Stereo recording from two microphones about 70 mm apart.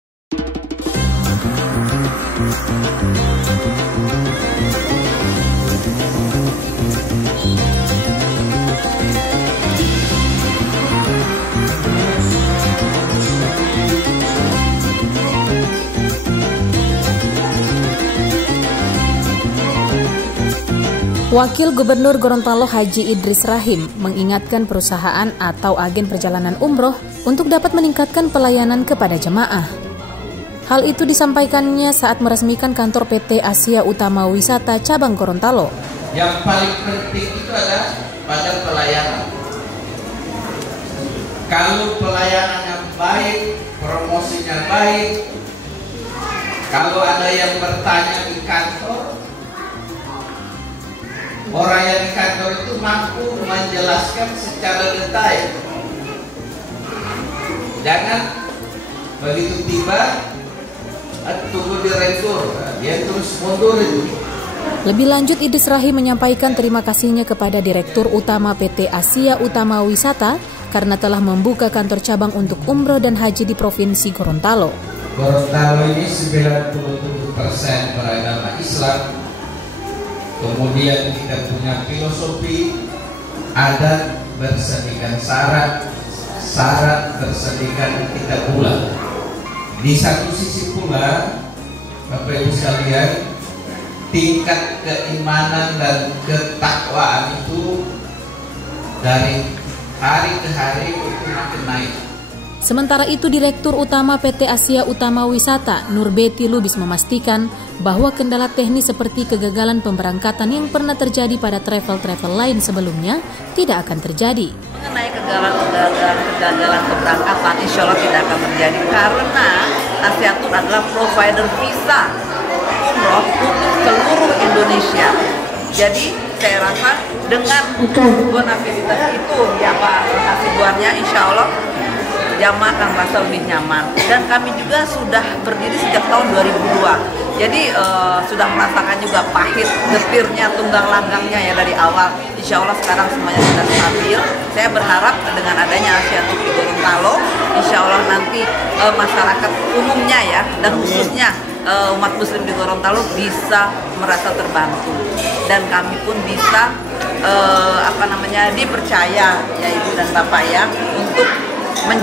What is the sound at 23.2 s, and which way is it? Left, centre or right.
Speech, left.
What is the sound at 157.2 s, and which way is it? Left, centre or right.
Speech, centre.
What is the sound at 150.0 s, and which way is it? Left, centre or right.
A woman's voice, centre.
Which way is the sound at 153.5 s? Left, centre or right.
Centre.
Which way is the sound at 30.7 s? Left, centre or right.
Left.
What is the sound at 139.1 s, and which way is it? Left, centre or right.
Speech, centre.